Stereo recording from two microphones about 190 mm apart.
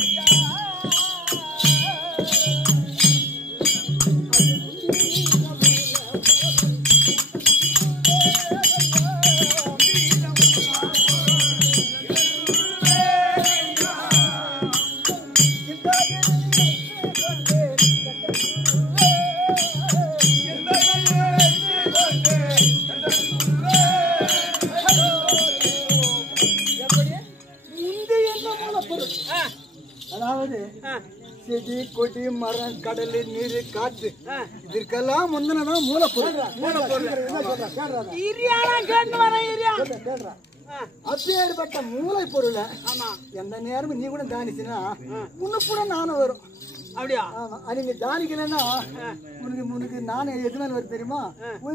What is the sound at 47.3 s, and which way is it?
Speech, 15° left (ahead or behind).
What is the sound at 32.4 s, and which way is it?
A man's voice, 5° left (ahead or behind).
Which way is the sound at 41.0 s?
20° left (ahead or behind).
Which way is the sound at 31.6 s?
5° left (ahead or behind).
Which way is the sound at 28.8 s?
Centre (ahead or behind).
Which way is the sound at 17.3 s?
Centre (ahead or behind).